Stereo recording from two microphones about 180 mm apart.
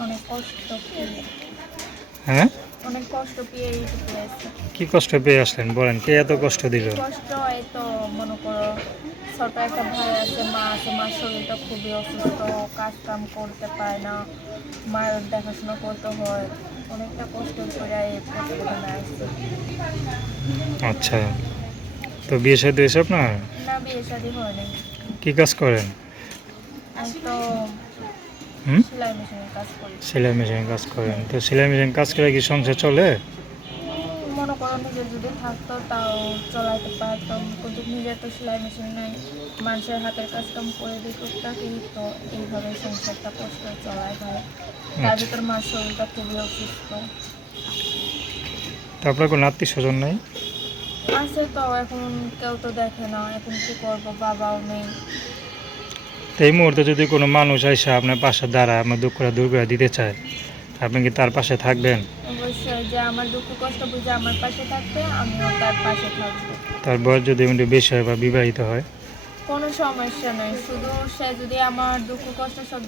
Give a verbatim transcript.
অনেক কষ্ট পেয়ে হ্যাঁ অনেক কষ্ট পেয়ে এইটুকু আসছে। কি কষ্ট পেয়ে আসলেন বলেন, কে এত কষ্ট দিল? কষ্ট এই তো মনে করো ছোট একটা ভাই আছে, মা আছে, মার শরীরটা খুবই অসুস্থ, কাজ কাম করতে পারে না, মায়ের দেখাশোনা করতে হয়, অনেকটা কষ্ট করে এই প্রতিবেদনে আসছে। আচ্ছা, তো বিয়ে শাদী হয়েছে আপনার? না, বিয়ে শাদী হয়নি। কি কাজ করেন? আমি তো সেলাই মেশিনের কাজ করি। সেলাই মেশিনের কাজ করেন? তো সেলাই মেশিন কাজ করে কি সংসার চলে? মনে করো নিজের যদি থাকতো তাও চলাইতে পারতাম, কিন্তু নিজের তো সেলাই মেশিন নাই, মানুষের হাতের কাজ কাম করে দিই টুকটাকি, তো এইভাবে সংসারটা কষ্ট চলায় ভাই। তার ভিতর মার শরীরটা খুবই অসুস্থ। তো আপনার কোনো আত্মীয় স্বজন নাই? আছে তো, এখন কেউ তো দেখে না, এখন কি করবো, বাবাও নেই। এই মুহূর্তে যদি কোনো মানুষ এসে আপনার পাশে দাঁড়ায়, আমার দুঃখটা দূর করে দিতে চায়, আপনি কি তার পাশে থাকবেন? অবশ্যই, যে আমার দুঃখ কষ্ট বুঝে আমার পাশে থাকবে, আমিও তার পাশে থাকবো। তার বয়স যদি একটু বেশি হয় বা বিবাহিত হয়? কোনো সমস্যা নেই, শুধু সে যদি আমার দুঃখ কষ্ট সব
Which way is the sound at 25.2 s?
5° left (ahead or behind).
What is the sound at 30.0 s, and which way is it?
Speech, centre (ahead or behind).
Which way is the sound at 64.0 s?
25° left (ahead or behind).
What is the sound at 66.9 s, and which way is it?
A man's voice, centre (ahead or behind).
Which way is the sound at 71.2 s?
30° left (ahead or behind).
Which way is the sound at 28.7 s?
Centre (ahead or behind).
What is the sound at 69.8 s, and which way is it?
Speech, 25° left (ahead or behind).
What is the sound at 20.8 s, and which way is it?
Speech, 5° left (ahead or behind).